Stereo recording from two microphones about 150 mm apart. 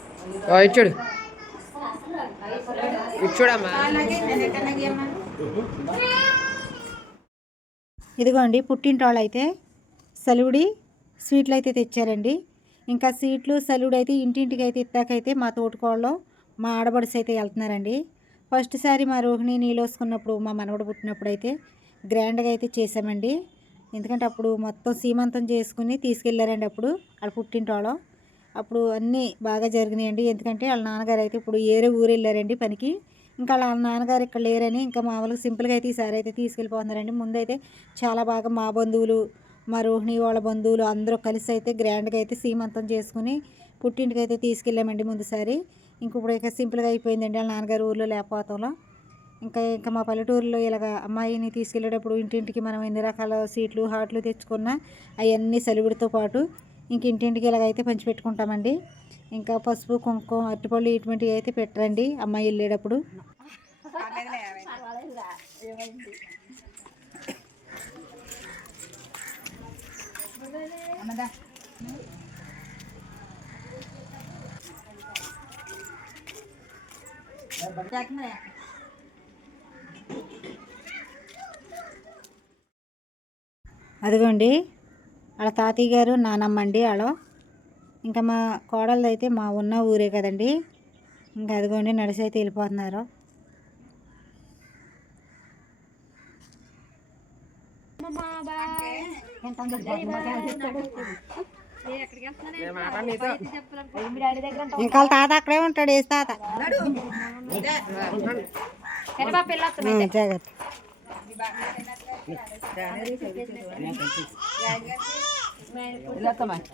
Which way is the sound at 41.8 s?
15° left (ahead or behind).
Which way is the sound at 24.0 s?
10° left (ahead or behind).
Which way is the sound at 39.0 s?
Centre (ahead or behind).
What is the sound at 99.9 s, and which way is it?
Speech, 5° left (ahead or behind).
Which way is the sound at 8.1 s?
10° left (ahead or behind).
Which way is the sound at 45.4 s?
40° right (ahead or behind).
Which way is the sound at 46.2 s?
15° left (ahead or behind).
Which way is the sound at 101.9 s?
55° right (ahead or behind).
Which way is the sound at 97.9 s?
10° left (ahead or behind).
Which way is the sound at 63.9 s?
5° right (ahead or behind).